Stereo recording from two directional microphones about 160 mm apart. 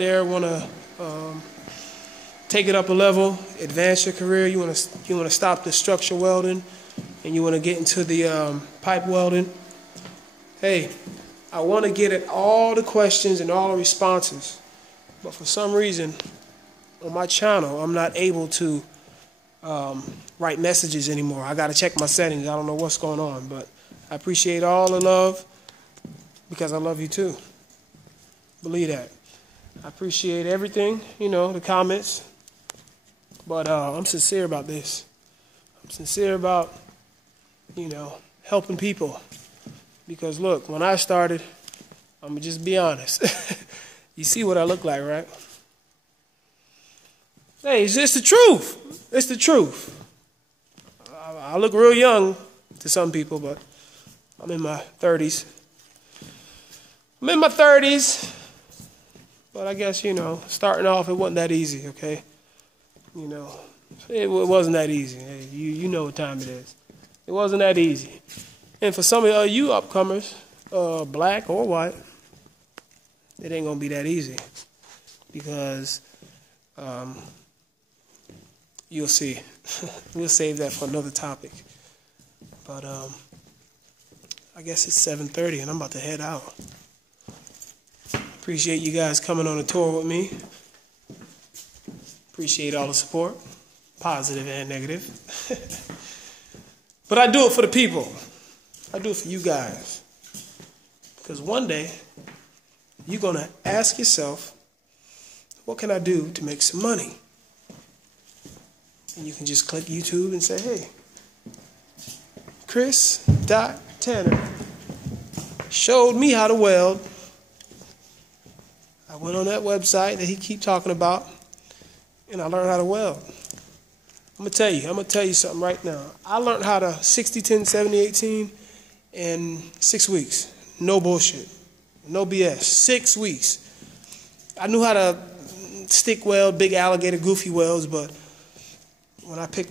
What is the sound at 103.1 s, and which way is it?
Speech, 10° left (ahead or behind).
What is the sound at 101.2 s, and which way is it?
Speech, 10° left (ahead or behind).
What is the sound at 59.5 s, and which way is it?
A man's voice, centre (ahead or behind).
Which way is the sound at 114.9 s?
50° right (ahead or behind).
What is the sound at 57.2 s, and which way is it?
Speech, centre (ahead or behind).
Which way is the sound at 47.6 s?
5° left (ahead or behind).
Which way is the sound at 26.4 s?
5° right (ahead or behind).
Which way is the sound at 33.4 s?
5° left (ahead or behind).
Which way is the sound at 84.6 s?
10° left (ahead or behind).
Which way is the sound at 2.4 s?
5° left (ahead or behind).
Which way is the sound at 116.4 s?
5° left (ahead or behind).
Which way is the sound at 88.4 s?
Centre (ahead or behind).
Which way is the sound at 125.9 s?
15° right (ahead or behind).